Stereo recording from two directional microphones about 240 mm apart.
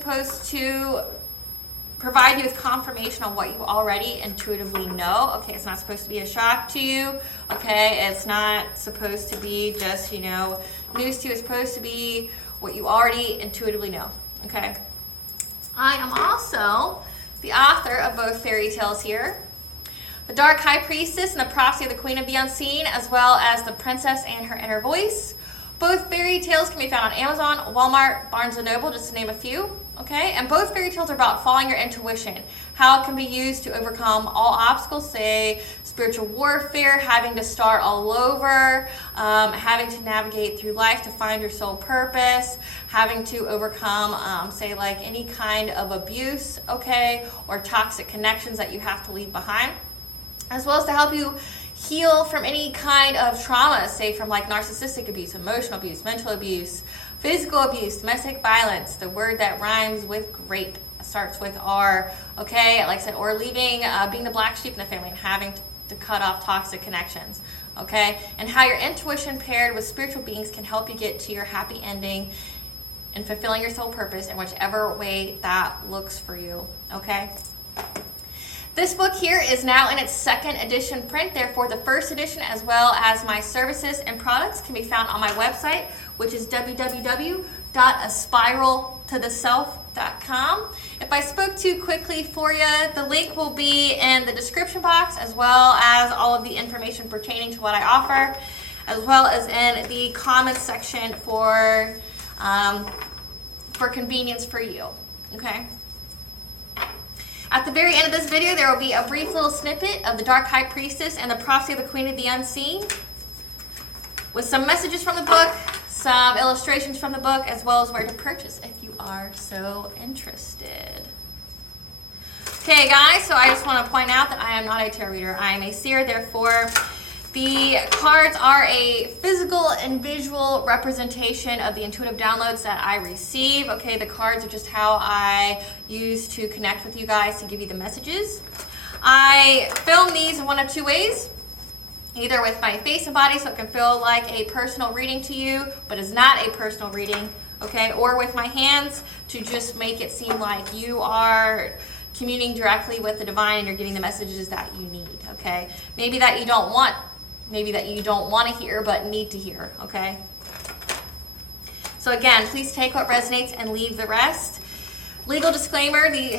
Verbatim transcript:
supposed to provide you with confirmation on what you already intuitively know. Okay, it's not supposed to be a shock to you. Okay, it's not supposed to be just, you know, news to you. It's supposed to be what you already intuitively know. Okay, I am also the author of both fairy tales here, The Dark High Priestess and the Prophecy of the Queen of the Unseen, as well as The Princess and Her Inner Voice. Both fairy tales can be found on Amazon, Walmart, Barnes and Noble, just to name a few. Okay, and both fairy tales are about following your intuition, how it can be used to overcome all obstacles, say spiritual warfare, having to start all over, um, having to navigate through life to find your soul purpose, having to overcome, um, say, like any kind of abuse, okay, or toxic connections that you have to leave behind, as well as to help you heal from any kind of trauma, say from like narcissistic abuse, emotional abuse, mental abuse, physical abuse, domestic violence, the word that rhymes with great starts with R, okay, like I said, or leaving, uh, being the black sheep in the family and having to, to cut off toxic connections, okay, and how your intuition paired with spiritual beings can help you get to your happy ending and fulfilling your soul purpose in whichever way that looks for you, okay. This book here is now in its second edition print. Therefore, the first edition as well as my services and products can be found on my website, which is w w w dot a spiral to the self dot com. If I spoke too quickly for you, the link will be in the description box, as well as all of the information pertaining to what I offer, as well as in the comments section for, um, for convenience for you, okay? At the very end of this video, there will be a brief little snippet of The Dark High Priestess and the Prophecy of the Queen of the Unseen, with some messages from the book, some illustrations from the book, as well as where to purchase if you are so interested. Okay, guys, so I just want to point out that I am not a tarot reader. I am a seer, therefore the cards are a physical and visual representation of the intuitive downloads that I receive. Okay, the cards are just how I use to connect with you guys to give you the messages. I film these in one of two ways. Either with my face and body, so it can feel like a personal reading to you, but is not a personal reading, okay? Or with my hands to just make it seem like you are communing directly with the divine and you're getting the messages that you need, okay? Maybe that you don't want, maybe that you don't want to hear, but need to hear, okay? So again, please take what resonates and leave the rest. Legal disclaimer, the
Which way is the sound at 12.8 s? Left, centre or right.
Centre.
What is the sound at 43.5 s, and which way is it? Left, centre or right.
A woman's voice, centre.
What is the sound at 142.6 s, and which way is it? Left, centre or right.
A woman's voice, centre.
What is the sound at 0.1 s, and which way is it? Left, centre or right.
A woman's voice, centre.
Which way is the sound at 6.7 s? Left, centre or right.
Centre.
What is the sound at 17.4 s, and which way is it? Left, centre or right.
A woman's voice, centre.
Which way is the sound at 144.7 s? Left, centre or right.
Centre.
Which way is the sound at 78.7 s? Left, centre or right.
Centre.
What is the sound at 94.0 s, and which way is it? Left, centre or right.
A woman's voice, centre.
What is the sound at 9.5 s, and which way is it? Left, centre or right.
Speech, centre.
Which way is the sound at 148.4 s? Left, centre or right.
Centre.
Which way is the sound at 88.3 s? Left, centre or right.
Centre.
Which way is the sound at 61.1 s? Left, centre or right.
Centre.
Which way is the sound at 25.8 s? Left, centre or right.
Centre.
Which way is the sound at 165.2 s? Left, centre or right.
Centre.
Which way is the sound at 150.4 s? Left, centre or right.
Centre.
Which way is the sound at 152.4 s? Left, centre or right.
Centre.